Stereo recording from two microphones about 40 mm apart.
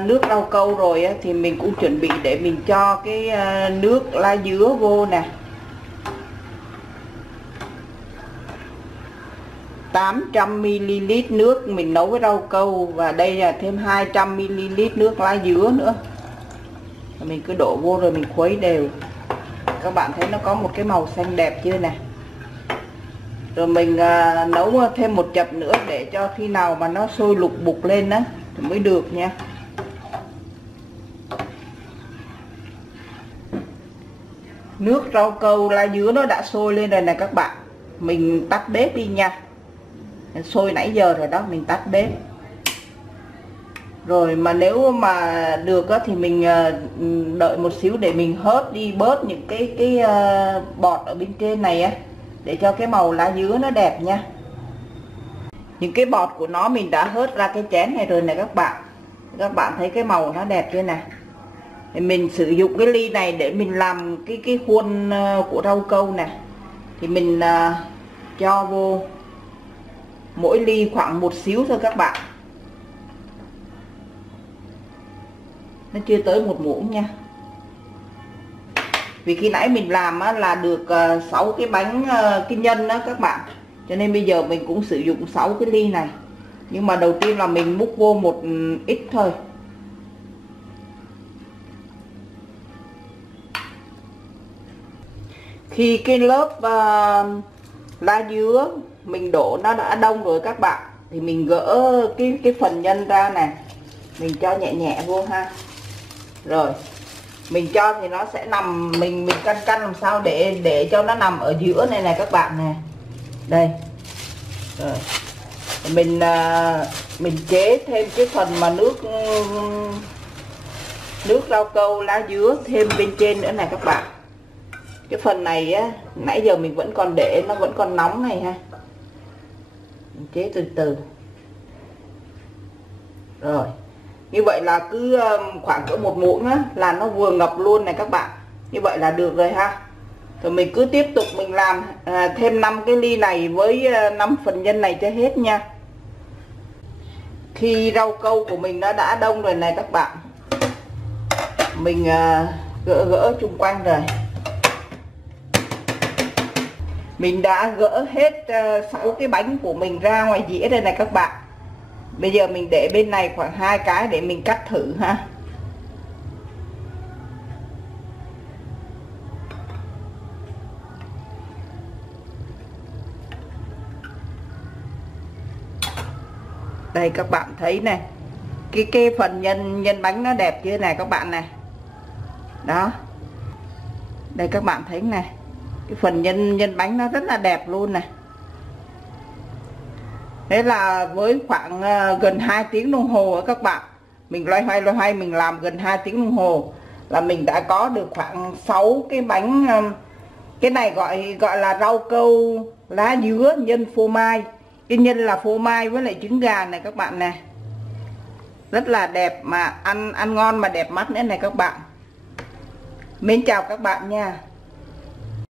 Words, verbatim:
Nước rau câu rồi á, thì mình cũng chuẩn bị để mình cho cái nước lá dứa vô nè. tám trăm mi li lít nước mình nấu với rau câu, và đây là thêm hai trăm mi li lít nước lá dứa nữa. Mình cứ đổ vô rồi mình khuấy đều. Các bạn thấy nó có một cái màu xanh đẹp chưa nè. Rồi mình à, nấu thêm một chập nữa để cho khi nào mà nó sôi lục bục lên đó thì mới được nha. Nước rau câu lá dứa nó đã sôi lên rồi nè các bạn. Mình tắt bếp đi nha. Sôi nãy giờ rồi đó, mình tắt bếp. Rồi mà nếu mà được á, thì mình đợi một xíu để mình hớt đi bớt những cái cái bọt ở bên trên này á, để cho cái màu lá dứa nó đẹp nha. Những cái bọt của nó mình đã hớt ra cái chén này rồi nè các bạn. Các bạn thấy cái màu nó đẹp chưa nè. Thì mình sử dụng cái ly này để mình làm cái cái khuôn của rau câu nè. Thì mình uh, cho vô mỗi ly khoảng một xíu thôi các bạn. Nó chưa tới một muỗng nha. Vì khi nãy mình làm á, là được uh, sáu cái bánh uh, cái nhân đó các bạn. Cho nên bây giờ mình cũng sử dụng sáu cái ly này. Nhưng mà đầu tiên là mình múc vô một ít thôi. Khi cái lớp uh, lá dứa mình đổ nó đã đông rồi các bạn, thì mình gỡ cái cái phần nhân ra nè, mình cho nhẹ nhẹ vô ha. Rồi mình cho thì nó sẽ nằm, mình mình căn căn làm sao để để cho nó nằm ở giữa này này các bạn nè. Đây. Rồi mình uh, mình chế thêm cái phần mà nước nước rau câu lá dứa thêm bên trên nữa này các bạn. Cái phần này á, nãy giờ mình vẫn còn để, nó vẫn còn nóng này ha. Mình chế từ từ. Rồi. Như vậy là cứ khoảng cỡ một muỗng á, là nó vừa ngập luôn này các bạn. Như vậy là được rồi ha. Rồi mình cứ tiếp tục mình làm à, thêm năm cái ly này với năm phần nhân này cho hết nha. Khi rau câu của mình nó đã đông rồi này các bạn, mình à, gỡ gỡ chung quanh rồi. Mình đã gỡ hết sáu uh, cái bánh của mình ra ngoài dĩa đây này các bạn. Bây giờ mình để bên này khoảng hai cái để mình cắt thử ha. Đây các bạn thấy này, cái cái phần nhân nhân bánh nó đẹp chưa này các bạn này. Đó. Đây các bạn thấy này, cái phần nhân nhân bánh nó rất là đẹp luôn này. Thế là với khoảng uh, gần hai tiếng đồng hồ á các bạn, mình loay hoay loay hoay mình làm gần hai tiếng đồng hồ là mình đã có được khoảng sáu cái bánh. Um, cái này gọi gọi là rau câu lá dứa nhân phô mai. Cái nhân là phô mai với lại trứng gà này các bạn này. Rất là đẹp mà ăn ăn ngon mà đẹp mắt nữa này các bạn. Mến chào các bạn nha.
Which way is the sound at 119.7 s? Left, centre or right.
Centre.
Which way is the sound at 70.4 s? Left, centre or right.
Centre.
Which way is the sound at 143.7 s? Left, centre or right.
Centre.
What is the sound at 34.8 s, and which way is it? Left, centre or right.
Speech, centre.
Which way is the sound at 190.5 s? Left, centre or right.
Right.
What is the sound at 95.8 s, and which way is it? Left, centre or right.
Speech, centre.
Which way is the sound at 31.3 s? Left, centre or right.
Centre.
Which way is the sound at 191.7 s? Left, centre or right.
Centre.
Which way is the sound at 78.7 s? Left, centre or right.
Centre.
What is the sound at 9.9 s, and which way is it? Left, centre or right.
A woman's voice, centre.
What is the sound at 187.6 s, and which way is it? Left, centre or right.
Speech, centre.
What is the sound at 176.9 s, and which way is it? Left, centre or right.
A woman's voice, centre.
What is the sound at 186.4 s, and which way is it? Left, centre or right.
A woman's voice, right.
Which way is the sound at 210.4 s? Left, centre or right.
Centre.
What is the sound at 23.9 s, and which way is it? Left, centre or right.
Speech, centre.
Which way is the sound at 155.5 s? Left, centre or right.
Centre.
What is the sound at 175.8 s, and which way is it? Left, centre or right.
Mechanisms, centre.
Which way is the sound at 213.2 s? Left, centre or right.
Centre.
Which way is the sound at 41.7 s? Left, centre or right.
Centre.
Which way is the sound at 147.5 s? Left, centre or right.
Centre.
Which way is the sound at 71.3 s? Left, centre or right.
Centre.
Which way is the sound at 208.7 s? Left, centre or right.
Right.